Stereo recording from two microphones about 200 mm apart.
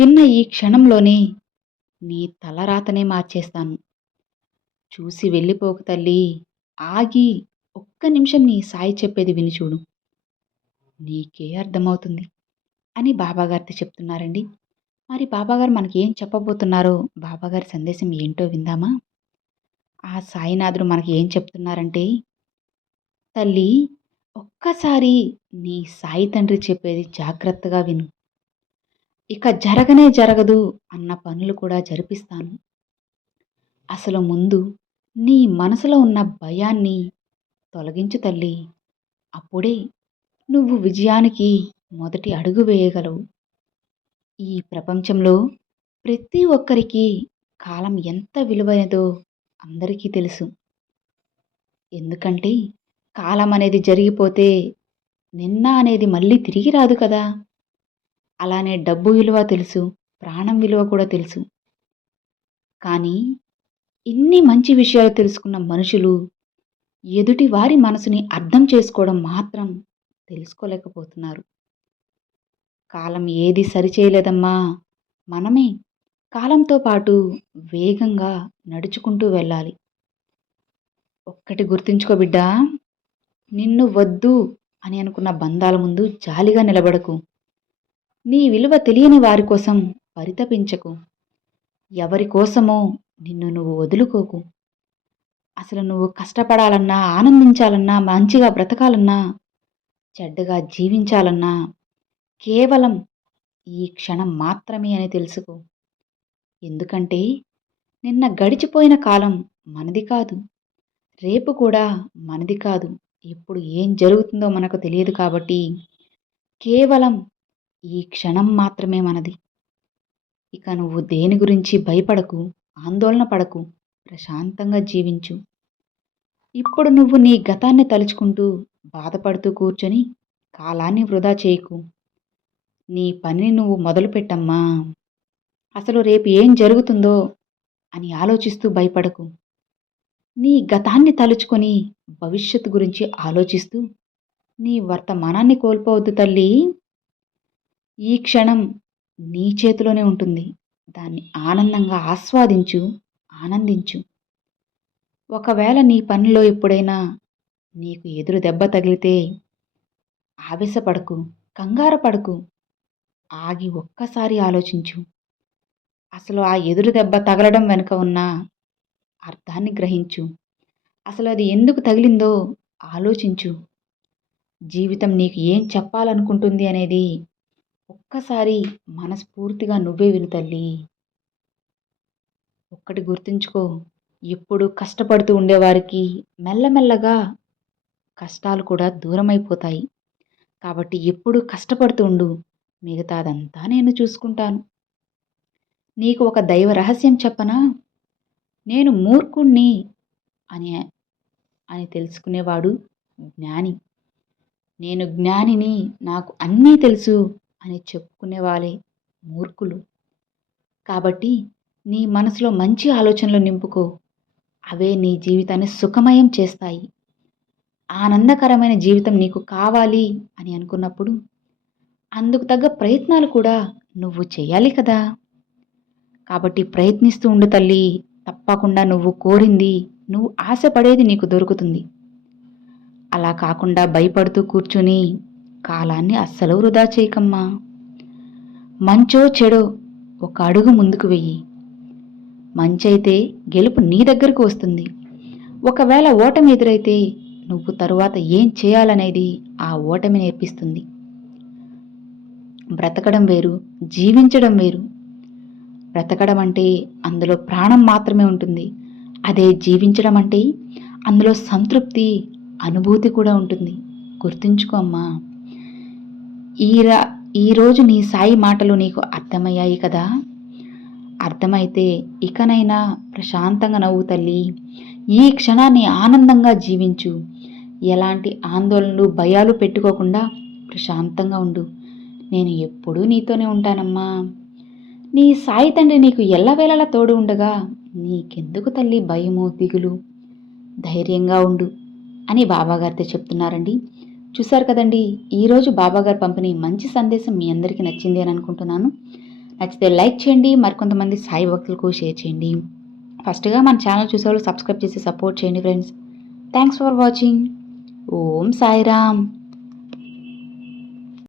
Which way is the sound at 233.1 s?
45° left (ahead or behind).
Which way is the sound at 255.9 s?
40° left (ahead or behind).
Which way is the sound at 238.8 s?
40° left (ahead or behind).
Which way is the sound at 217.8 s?
40° left (ahead or behind).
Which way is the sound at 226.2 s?
45° left (ahead or behind).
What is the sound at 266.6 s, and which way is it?
A woman's voice, 35° left (ahead or behind).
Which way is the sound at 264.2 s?
35° left (ahead or behind).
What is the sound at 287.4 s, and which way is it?
A woman's voice, 30° left (ahead or behind).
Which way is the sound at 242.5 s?
40° left (ahead or behind).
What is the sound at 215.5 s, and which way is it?
Speech, 45° left (ahead or behind).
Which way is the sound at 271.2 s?
40° left (ahead or behind).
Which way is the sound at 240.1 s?
45° left (ahead or behind).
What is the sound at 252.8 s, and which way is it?
A woman's voice, 40° left (ahead or behind).